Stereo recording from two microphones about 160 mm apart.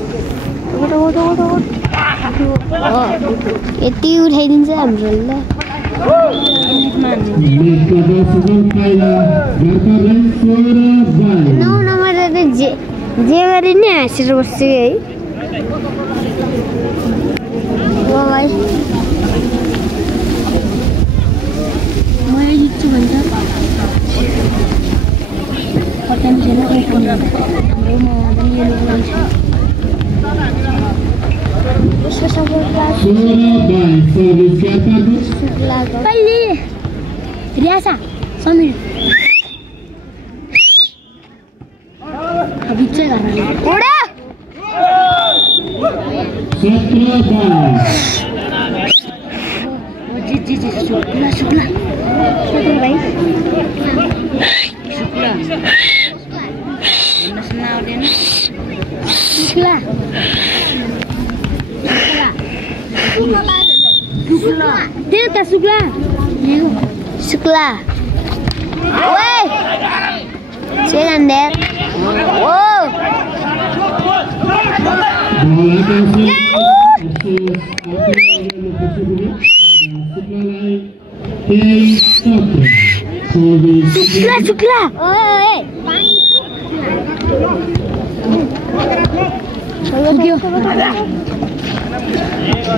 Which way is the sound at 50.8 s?
70° right (ahead or behind).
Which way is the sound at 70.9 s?
5° right (ahead or behind).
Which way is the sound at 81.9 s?
70° right (ahead or behind).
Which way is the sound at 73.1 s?
30° right (ahead or behind).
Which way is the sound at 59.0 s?
10° right (ahead or behind).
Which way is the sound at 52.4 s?
45° left (ahead or behind).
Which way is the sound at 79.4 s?
65° right (ahead or behind).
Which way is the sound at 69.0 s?
10° right (ahead or behind).